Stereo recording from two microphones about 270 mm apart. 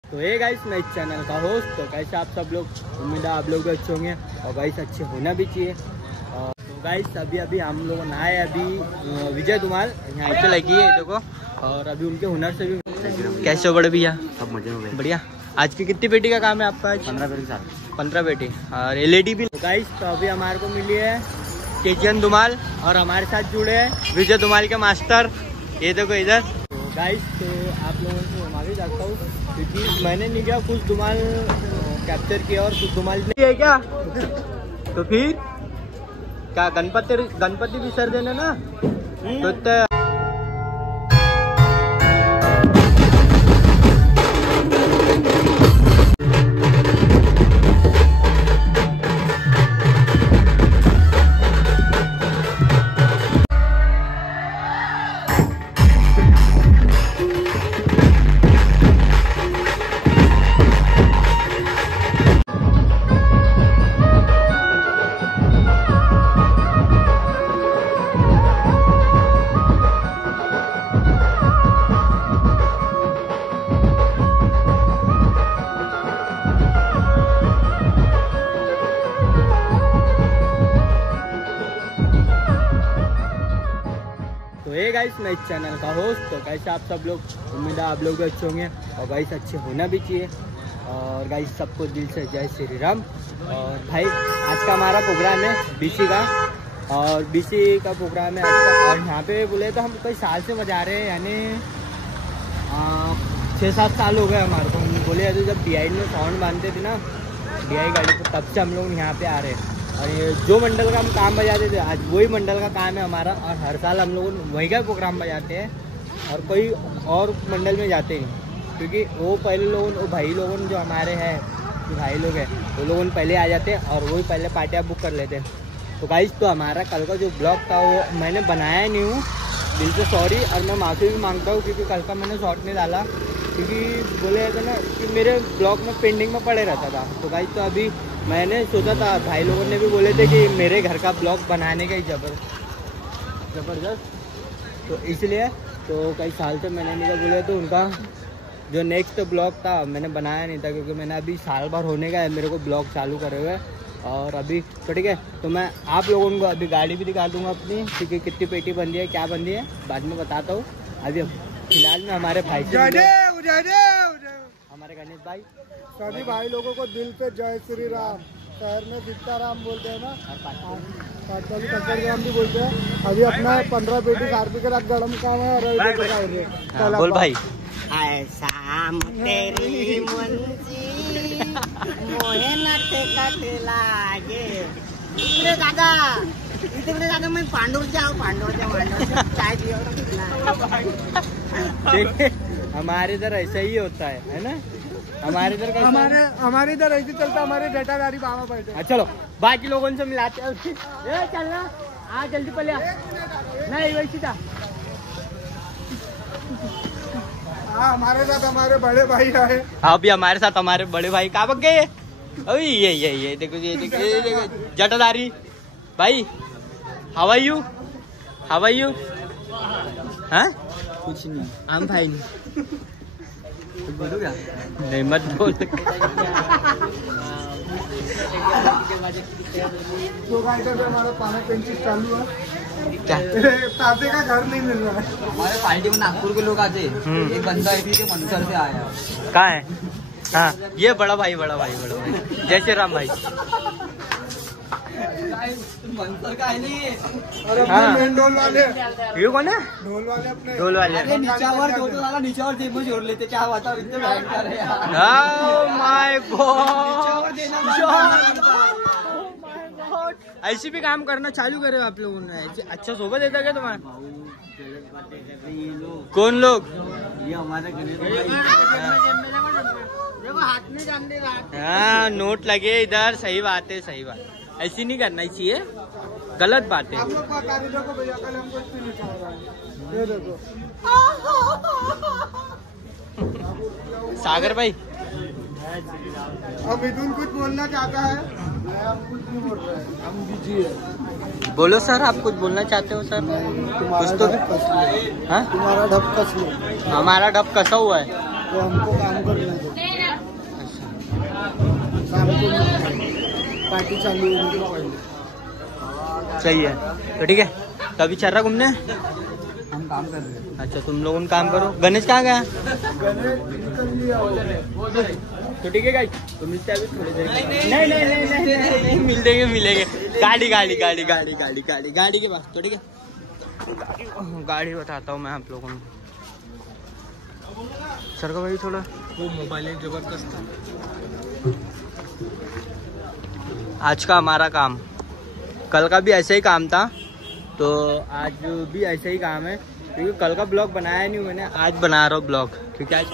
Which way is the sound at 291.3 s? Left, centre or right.
Centre.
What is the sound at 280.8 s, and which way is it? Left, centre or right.
Speech, centre.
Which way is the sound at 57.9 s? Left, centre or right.
Centre.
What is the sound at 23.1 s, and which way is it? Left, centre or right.
A man's voice, centre.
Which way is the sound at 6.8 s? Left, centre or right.
Centre.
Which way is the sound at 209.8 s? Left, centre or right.
Centre.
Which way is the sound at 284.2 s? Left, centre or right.
Centre.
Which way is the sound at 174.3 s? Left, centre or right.
Centre.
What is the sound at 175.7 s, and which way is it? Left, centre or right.
Speech, centre.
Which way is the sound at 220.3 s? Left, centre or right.
Centre.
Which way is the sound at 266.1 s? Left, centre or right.
Centre.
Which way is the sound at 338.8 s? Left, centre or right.
Centre.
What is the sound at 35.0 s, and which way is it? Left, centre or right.
A man's voice, centre.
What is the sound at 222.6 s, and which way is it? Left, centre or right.
Speech, right.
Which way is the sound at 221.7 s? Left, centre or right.
Centre.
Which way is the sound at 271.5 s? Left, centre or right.
Centre.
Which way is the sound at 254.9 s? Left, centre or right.
Centre.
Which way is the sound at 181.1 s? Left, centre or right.
Centre.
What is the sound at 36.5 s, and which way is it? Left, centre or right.
A man's voice, centre.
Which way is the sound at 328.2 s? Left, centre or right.
Centre.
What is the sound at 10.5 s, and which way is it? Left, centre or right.
Speech, centre.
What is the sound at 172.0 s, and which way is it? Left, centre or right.
Speech, right.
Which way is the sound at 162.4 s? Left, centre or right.
Right.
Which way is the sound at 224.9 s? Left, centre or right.
Centre.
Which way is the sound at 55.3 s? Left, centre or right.
Centre.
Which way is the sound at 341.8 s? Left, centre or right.
Centre.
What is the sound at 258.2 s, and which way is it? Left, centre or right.
Speech, left.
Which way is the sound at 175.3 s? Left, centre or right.
Right.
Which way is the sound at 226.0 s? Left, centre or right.
Right.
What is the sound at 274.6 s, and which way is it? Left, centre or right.
Speech, centre.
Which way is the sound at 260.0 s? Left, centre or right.
Centre.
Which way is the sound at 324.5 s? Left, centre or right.
Centre.